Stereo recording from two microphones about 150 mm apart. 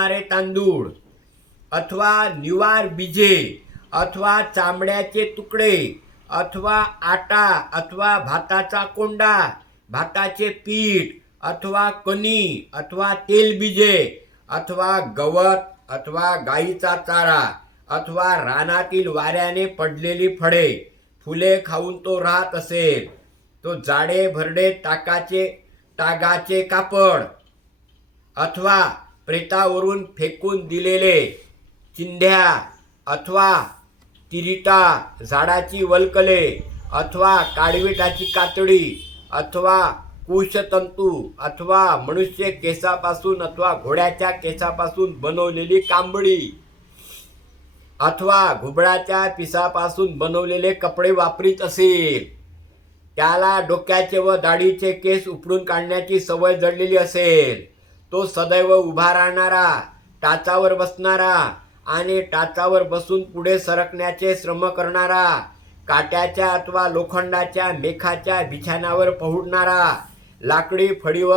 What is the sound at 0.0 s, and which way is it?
Speech, 25° right (ahead or behind).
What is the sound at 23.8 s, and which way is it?
Speech, 25° right (ahead or behind).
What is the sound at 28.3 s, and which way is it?
Speech, 25° right (ahead or behind).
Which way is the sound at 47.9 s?
25° right (ahead or behind).